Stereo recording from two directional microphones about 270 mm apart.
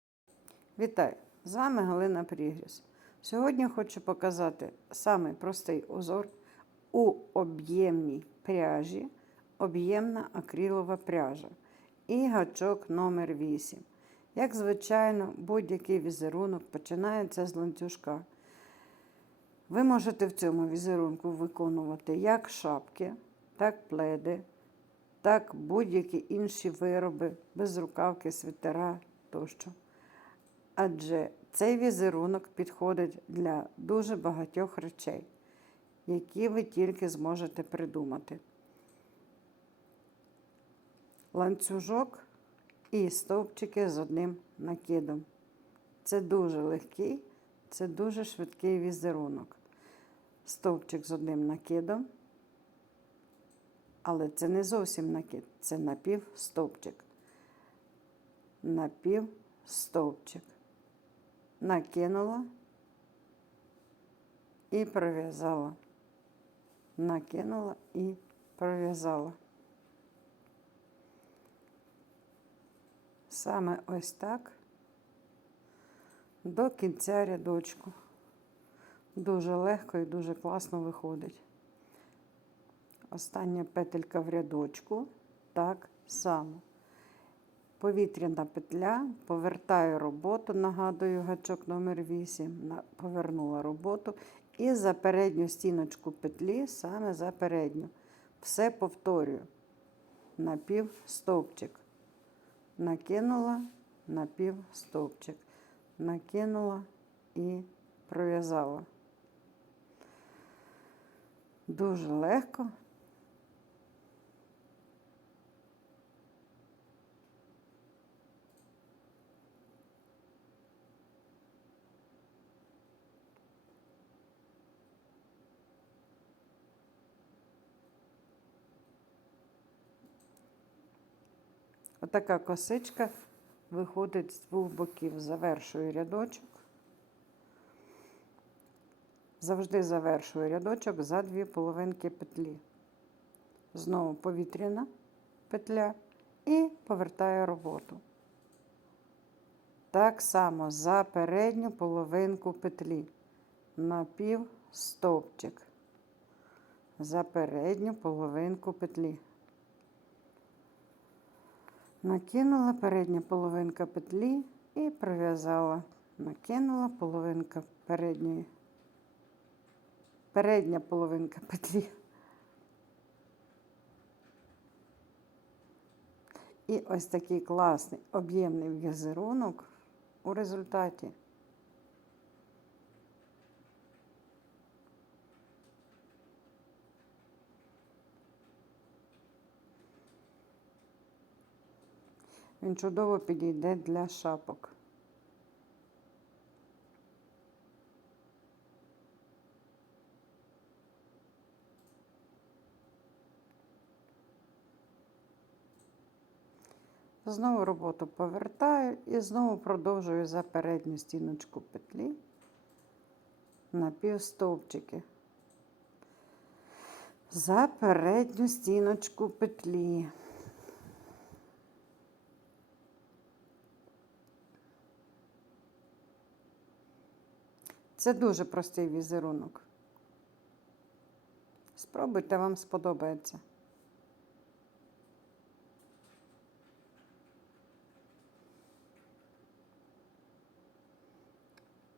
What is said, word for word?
Вітаю! З вами Галина Прігріс. Сьогодні хочу показати самий простий узор у об'ємній пряжі, об'ємна акрилова пряжа і гачок номер вісім. Як звичайно, будь-який візерунок починається з ланцюжка. Ви можете в цьому візерунку виконувати як шапки, так пледи, так будь-які інші вироби, безрукавки, свитера тощо. Адже цей візерунок підходить для дуже багатьох речей, які ви тільки зможете придумати. Ланцюжок і стовпчики з одним накидом. Це дуже легкий, це дуже швидкий візерунок. Стовпчик з одним накидом, але це не зовсім накид, це напівстовпчик. Напівстовпчик. Накинула і пров'язала. Накинула і пров'язала. Саме ось так до кінця рядочку. Дуже легко і дуже класно виходить. Остання петелька в рядочку так само. Повітряна петля, повертаю роботу, нагадую, гачок номер вісім, повернула роботу і за передню стіночку петлі, саме за передню, все повторюю. Напівстовпчик. Накинула, напівстовпчик. Накинула і пров'язала. Дуже легко. Отака косичка виходить з двох боків. Завершую рядочок. Завжди завершую рядочок за дві половинки петлі. Знову повітряна петля і повертаю роботу. Так само за передню половинку петлі. Напівстовпчик. За передню половинку петлі. Накинула передня половинка петлі і пров'язала. Накинула половинка передньої. Передня половинка петлі. І ось такий класний об'ємний візерунок у результаті. Він чудово підійде для шапок. Знову роботу повертаю і знову продовжую за передню стіночку петлі напівстовпчики. За передню стіночку петлі. Це дуже простий візерунок. Спробуйте, вам сподобається.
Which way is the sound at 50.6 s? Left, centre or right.
Centre.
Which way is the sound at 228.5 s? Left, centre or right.
Centre.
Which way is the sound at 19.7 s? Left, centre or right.
Centre.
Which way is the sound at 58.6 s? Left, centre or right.
Centre.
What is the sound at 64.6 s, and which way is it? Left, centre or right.
Speech, centre.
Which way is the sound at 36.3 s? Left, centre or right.
Centre.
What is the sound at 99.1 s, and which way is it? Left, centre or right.
Speech, centre.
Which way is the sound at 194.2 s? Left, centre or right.
Centre.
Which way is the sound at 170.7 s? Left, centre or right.
Centre.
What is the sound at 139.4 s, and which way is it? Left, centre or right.
A woman's voice, centre.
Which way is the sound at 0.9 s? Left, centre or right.
Centre.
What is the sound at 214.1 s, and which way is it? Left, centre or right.
Speech, centre.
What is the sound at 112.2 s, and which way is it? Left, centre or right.
A woman's voice, centre.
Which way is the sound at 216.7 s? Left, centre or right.
Centre.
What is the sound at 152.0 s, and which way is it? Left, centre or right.
A woman's voice, centre.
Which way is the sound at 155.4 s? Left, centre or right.
Centre.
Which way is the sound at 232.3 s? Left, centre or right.
Centre.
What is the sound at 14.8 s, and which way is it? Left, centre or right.
A woman's voice, centre.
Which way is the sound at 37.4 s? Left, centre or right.
Centre.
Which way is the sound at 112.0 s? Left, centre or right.
Centre.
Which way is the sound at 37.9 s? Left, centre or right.
Centre.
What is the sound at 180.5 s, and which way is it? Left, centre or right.
Speech, centre.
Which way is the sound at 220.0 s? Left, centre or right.
Centre.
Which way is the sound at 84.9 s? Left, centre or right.
Centre.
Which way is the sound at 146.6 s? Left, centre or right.
Centre.